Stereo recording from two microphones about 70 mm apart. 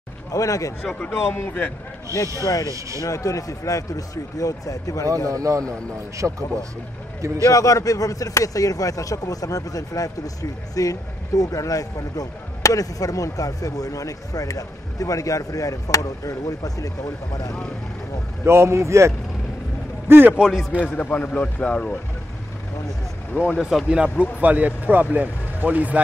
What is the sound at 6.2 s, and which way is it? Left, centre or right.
Speech, right.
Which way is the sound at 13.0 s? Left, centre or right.
Left.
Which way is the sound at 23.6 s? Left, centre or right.
Centre.